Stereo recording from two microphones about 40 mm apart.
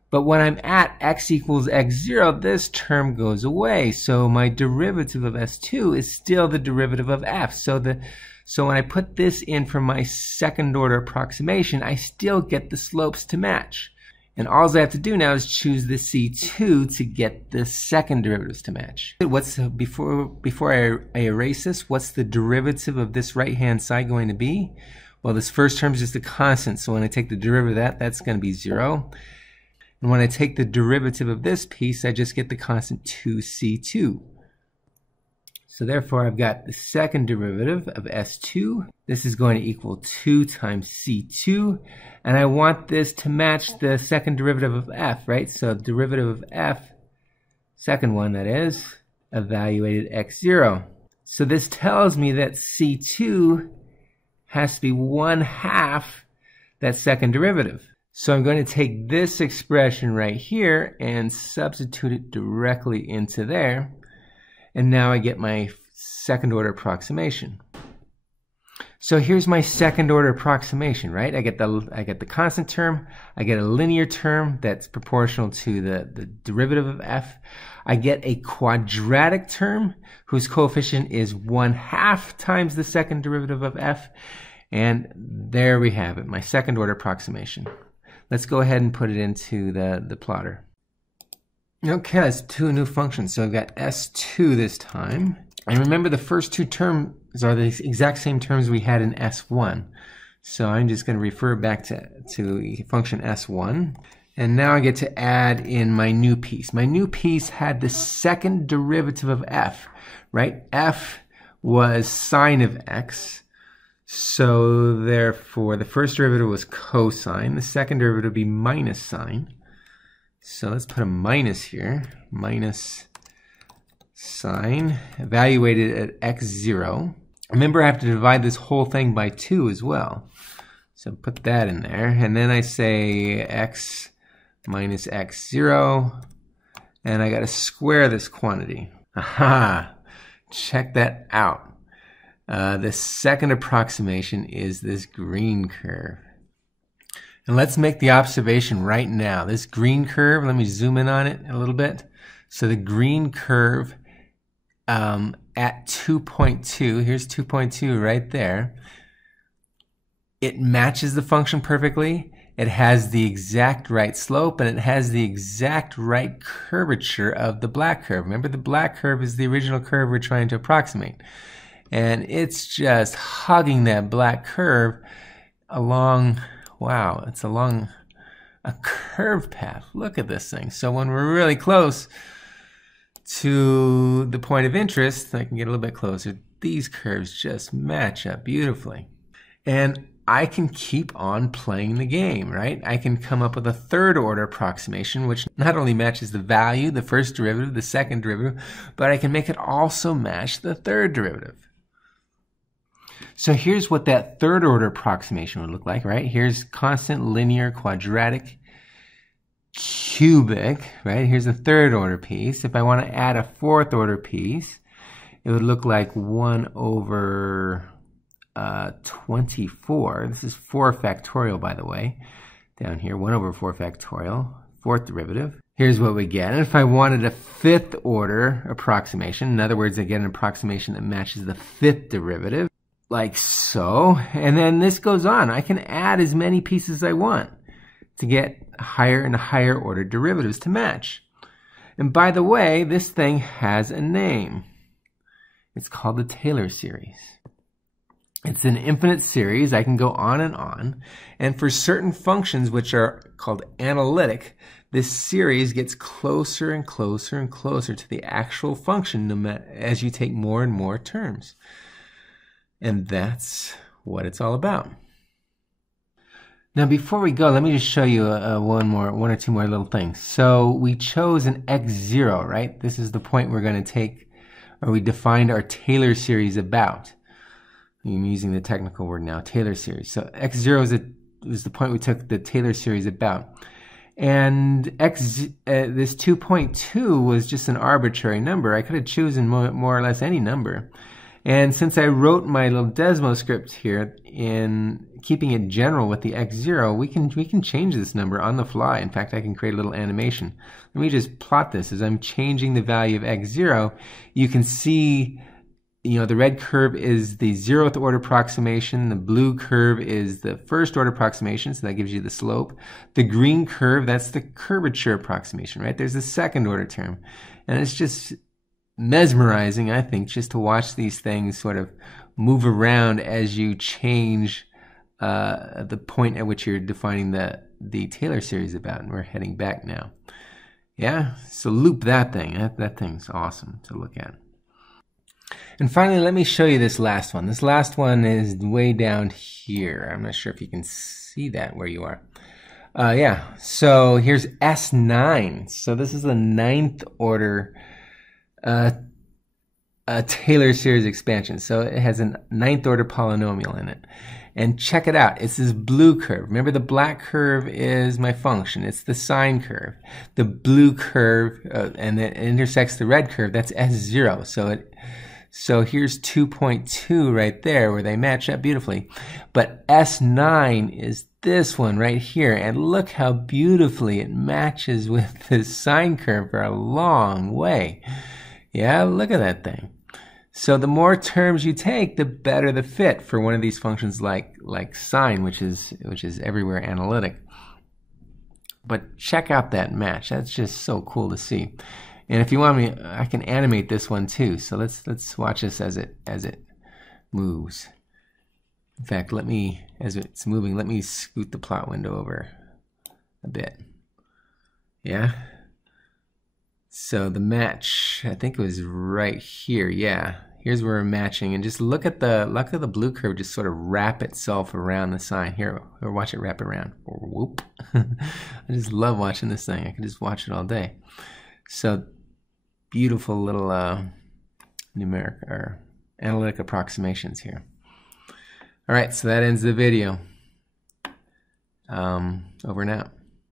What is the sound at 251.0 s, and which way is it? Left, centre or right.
Speech, centre.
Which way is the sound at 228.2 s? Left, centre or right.
Left.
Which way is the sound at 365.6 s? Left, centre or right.
Centre.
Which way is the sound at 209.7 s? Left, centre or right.
Centre.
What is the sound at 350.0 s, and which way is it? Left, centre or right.
Speech, left.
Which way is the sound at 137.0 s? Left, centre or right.
Centre.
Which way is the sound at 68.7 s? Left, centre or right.
Left.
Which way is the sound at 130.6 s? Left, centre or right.
Centre.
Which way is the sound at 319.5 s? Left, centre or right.
Centre.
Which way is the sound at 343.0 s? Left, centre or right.
Centre.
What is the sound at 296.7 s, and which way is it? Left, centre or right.
Speech, left.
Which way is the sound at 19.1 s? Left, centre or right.
Centre.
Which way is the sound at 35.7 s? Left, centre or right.
Left.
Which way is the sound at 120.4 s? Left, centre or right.
Centre.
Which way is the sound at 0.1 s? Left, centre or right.
Left.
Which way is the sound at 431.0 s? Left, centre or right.
Right.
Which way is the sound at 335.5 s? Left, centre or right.
Centre.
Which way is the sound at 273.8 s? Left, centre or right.
Left.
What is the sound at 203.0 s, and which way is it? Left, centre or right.
Speech, left.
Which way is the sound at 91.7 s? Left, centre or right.
Left.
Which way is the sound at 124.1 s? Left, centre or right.
Centre.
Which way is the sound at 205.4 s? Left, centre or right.
Left.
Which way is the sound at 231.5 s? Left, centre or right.
Left.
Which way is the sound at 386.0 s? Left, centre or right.
Centre.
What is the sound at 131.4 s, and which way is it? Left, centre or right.
Speech, centre.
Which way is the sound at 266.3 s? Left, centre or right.
Left.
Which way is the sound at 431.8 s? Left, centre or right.
Centre.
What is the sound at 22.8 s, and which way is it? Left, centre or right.
Speech, centre.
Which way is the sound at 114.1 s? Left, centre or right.
Left.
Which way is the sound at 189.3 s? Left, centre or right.
Centre.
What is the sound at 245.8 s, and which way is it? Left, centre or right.
Speech, left.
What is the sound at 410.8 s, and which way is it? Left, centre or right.
Speech, centre.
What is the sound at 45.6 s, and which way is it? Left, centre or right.
Speech, left.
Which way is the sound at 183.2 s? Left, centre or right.
Centre.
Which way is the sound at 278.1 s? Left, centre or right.
Left.